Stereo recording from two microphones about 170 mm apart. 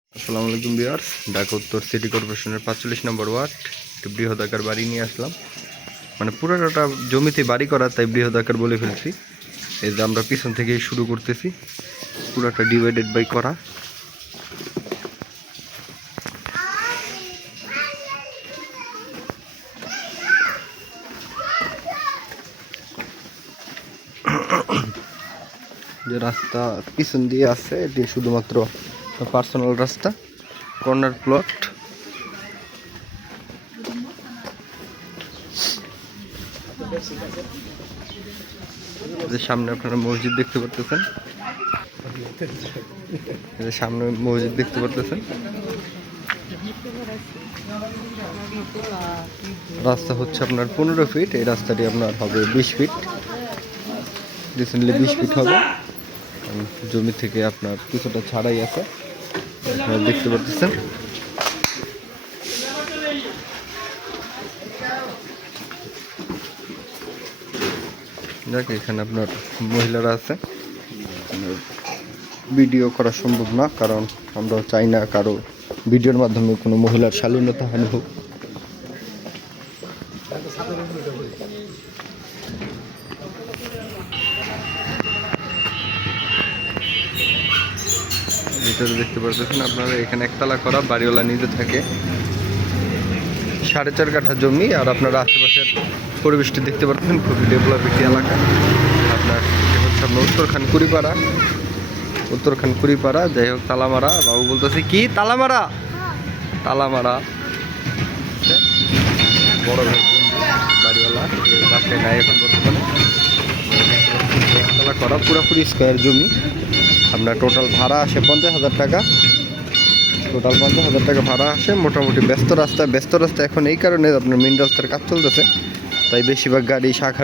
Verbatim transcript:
আসসালামু আলাইকুম ভিউয়ার্স, ঢাকা উত্তর সিটি কর্পোরেশনের পাঁচচল্লিশ নম্বর ওয়ার্ড একটি বৃহদাকার বাড়ি নিয়ে আসলাম। মানে পুরোটা জমিতে বাড়ি করা, তাই বৃহদাকার বলে ফেলছি। এই যে আমরা পিছন থেকে শুরু করতেছি, পুরোটা ডিভাইডেড বাই করা। যে রাস্তা পিছন দিয়ে আছে, এটি শুধুমাত্র পার্সোনাল রাস্তা, কর্নার প্লট। সামনে আপনারা মসজিদ দেখতে পারতেছেন, সামনে মসজিদ দেখতে পারতেছেন। রাস্তা হচ্ছে আপনার পনেরো ফিট, এই রাস্তাটি আপনার হবে বিশ ফিট, রিসেন্টলি বিশ ফিট হবে। জমি থেকে আপনার কিছুটা ছাড়াই আছে, আপনারা দেখতে পাচ্ছেন। দেখ এখানে আপনার মহিলারা আছে, ভিডিও করা সম্ভব না, কারণ আমরা চাই না কারো ভিডিওর মাধ্যমে কোনো মহিলার শালীনতা হানি হোক। ভিতরে দেখতে পাচ্ছেন আপনারা, এখানে একতলা করা, বাড়িওয়ালা নিজে থাকে। সাড়ে চার কাঠা জমি, আর আপনারা আশেপাশের পরিবেশটি দেখতে পাচ্ছেন, খুবই ডেভেলপ একটি এলাকা। আপনার হচ্ছে আপনার উত্তরখান কুড়িপাড়া, উত্তরখান কুড়িপাড়া যাই হোক, তালামারা। বাবু বলতেছে কি তালামারা, তালামারা বড় ভাই বাড়িওয়ালা, বাসায় নাই এখন বর্তমানে। একতলা করা, পুরোপুরি স্কোয়ার জমি। আপনার টোটাল ভাড়া আসে পঞ্চাশ হাজার টাকা, টোটাল পঞ্চাশ হাজার টাকা ভাড়া আসে। মোটামুটি ব্যস্ত রাস্তা, ব্যস্ত রাস্তা এখন এই কারণে আপনার মেন রাস্তার কাজ চলতেছে, তাই বেশিরভাগ গাড়ি শাখা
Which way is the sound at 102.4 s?
20° left (ahead or behind).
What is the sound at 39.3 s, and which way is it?
Speech, 5° left (ahead or behind).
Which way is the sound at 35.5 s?
25° left (ahead or behind).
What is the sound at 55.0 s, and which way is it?
Speech, 25° left (ahead or behind).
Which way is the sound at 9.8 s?
5° right (ahead or behind).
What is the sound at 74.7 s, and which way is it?
Speech, 25° left (ahead or behind).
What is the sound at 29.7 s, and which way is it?
Speech, 10° left (ahead or behind).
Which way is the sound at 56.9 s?
25° left (ahead or behind).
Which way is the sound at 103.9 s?
Centre (ahead or behind).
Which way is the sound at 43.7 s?
15° left (ahead or behind).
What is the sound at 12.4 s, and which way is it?
Speech, 20° left (ahead or behind).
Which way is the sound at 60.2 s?
20° left (ahead or behind).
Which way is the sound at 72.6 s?
10° left (ahead or behind).